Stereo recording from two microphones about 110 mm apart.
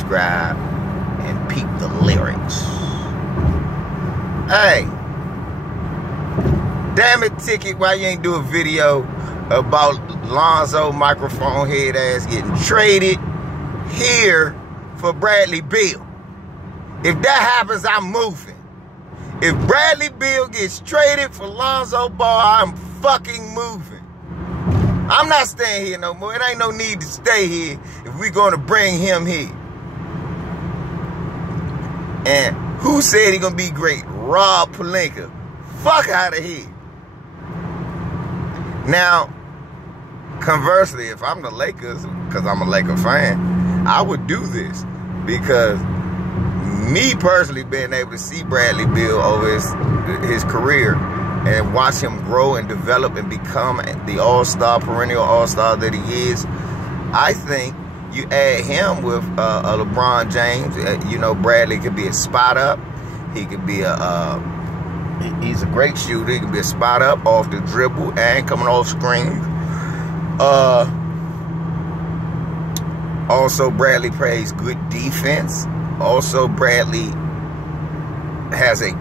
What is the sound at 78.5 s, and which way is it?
Speech, 15° right (ahead or behind).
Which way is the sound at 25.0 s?
15° right (ahead or behind).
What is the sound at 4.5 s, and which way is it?
Speech, 10° right (ahead or behind).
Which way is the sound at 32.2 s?
15° right (ahead or behind).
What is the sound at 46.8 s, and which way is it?
Speech, 10° right (ahead or behind).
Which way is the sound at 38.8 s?
15° right (ahead or behind).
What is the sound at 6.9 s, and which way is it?
Speech, 10° right (ahead or behind).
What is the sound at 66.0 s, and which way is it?
Speech, 20° right (ahead or behind).